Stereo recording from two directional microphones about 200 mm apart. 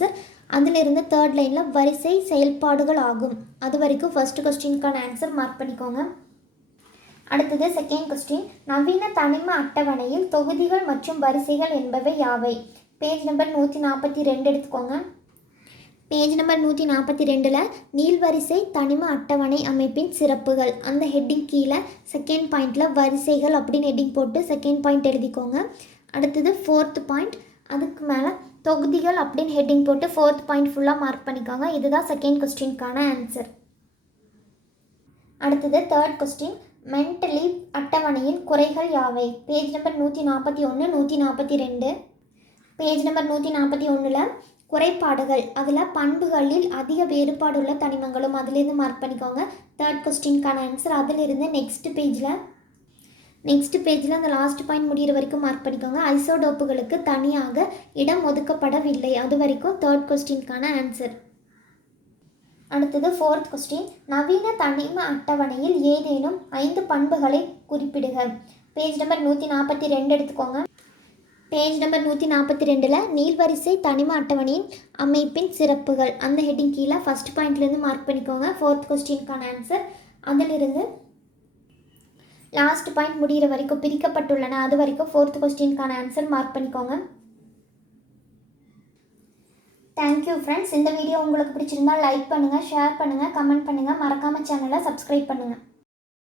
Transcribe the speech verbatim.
அதிலிருந்து தேர்ட் லைனில் வரிசை செயல்பாடுகள் ஆகும். அது வரைக்கும் ஃபர்ஸ்ட் கொஸ்டினுக்கான ஆன்சர் மார்க் பண்ணிக்கோங்க. அடுத்தது செகண்ட் கொஸ்டின், நவீன தனிம அட்டவணையில் தொகுதிகள் மற்றும் வரிசைகள் என்பவை யாவை? பேஜ் நம்பர் நூற்றி நாற்பத்தி ரெண்டு எடுத்துக்கோங்க. பேஜ் நம்பர் நூற்றி நாற்பத்தி ரெண்டில் நீள்வரிசை தனிம அட்டவணை அமைப்பின் சிறப்புகள் அந்த ஹெட்டிங் கீழே செகண்ட் பாயிண்டில் வரிசைகள் அப்படின்னு ஹெட்டிங் போட்டு செகண்ட் பாயிண்ட் எழுதிக்கோங்க. அடுத்தது ஃபோர்த் பாயிண்ட், அதுக்கு மேலே தொகுதிகள் அப்படின்னு ஹெட்டிங் போட்டு ஃபோர்த் பாயிண்ட் ஃபுல்லாக மார்க் பண்ணிக்கோங்க. இதுதான் செகண்ட் கொஸ்டினுக்கான ஆன்சர். அடுத்தது தேர்ட் கொஸ்டின், மென்டலி அட்டவணையின் குறைகள் யாவை? பேஜ் நம்பர் நூற்றி நாற்பத்தி ஒன்று நூற்றி நாற்பத்தி ரெண்டு. பேஜ் நம்பர் நூற்றி நாற்பத்தி ஒன்றில் குறைபாடுகள், அதில் பண்புகளில் அதிக வேறுபாடுள்ள தனிமங்களும் அதிலிருந்து மார்க் பண்ணிக்கோங்க. தேர்ட் கொஸ்டினுக்கான ஆன்சர் அதிலிருந்து நெக்ஸ்ட் பேஜில் நெக்ஸ்ட் பேஜில் அந்த லாஸ்ட் பாயிண்ட் முடிகிற வரைக்கும் மார்க் பண்ணிக்கோங்க. ஐசோடோப்புகளுக்கு தனியாக இடம் ஒதுக்கப்படவில்லை. அது வரைக்கும் தேர்ட் கொஸ்டினுக்கான ஆன்சர். அடுத்தது ஃபோர்த் கொஸ்டின், நவீன தனிம அட்டவணையில் ஏதேனும் ஐந்து பண்புகளை குறிப்பிடுக. பேஜ் நம்பர் நூற்றி நாற்பத்தி ரெண்டு எடுத்துக்கோங்க. பேஜ் நம்பர் நூற்றி நாற்பத்தி ரெண்டில் நீள்வரிசை தனிம அட்டவணையின் அமைப்பின் சிறப்புகள் அந்த ஹெட்டிங் கீழே ஃபஸ்ட் பாயிண்ட்லேருந்து மார்க் பண்ணிக்கோங்க. Fourth கொஸ்டினுக்கான answer. அதிலிருந்து லாஸ்ட் பாயிண்ட் முடிகிற வரைக்கும் பிரிக்கப்பட்டுள்ளன. அது வரைக்கும் ஃபோர்த் கொஸ்டினுக்கான ஆன்சர் மார்க் பண்ணிக்கோங்க. Thank you friends. இந்த வீடியோ உங்களுக்கு பிடிச்சிருந்தால் லைக் பண்ணுங்கள், ஷேர் பண்ணுங்கள், கமெண்ட் பண்ணுங்கள், மறக்காமல் சேனலை சப்ஸ்கிரைப் பண்ணுங்கள்.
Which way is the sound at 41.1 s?
30° left (ahead or behind).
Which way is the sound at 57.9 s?
40° left (ahead or behind).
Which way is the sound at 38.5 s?
20° left (ahead or behind).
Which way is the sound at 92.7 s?
20° left (ahead or behind).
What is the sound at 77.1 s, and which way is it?
A woman's voice, 40° left (ahead or behind).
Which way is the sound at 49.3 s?
40° left (ahead or behind).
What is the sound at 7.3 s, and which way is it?
A woman's voice, 10° left (ahead or behind).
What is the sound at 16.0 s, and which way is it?
A woman's voice, 35° left (ahead or behind).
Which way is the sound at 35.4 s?
15° left (ahead or behind).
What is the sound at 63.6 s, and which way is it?
A woman's voice, 20° left (ahead or behind).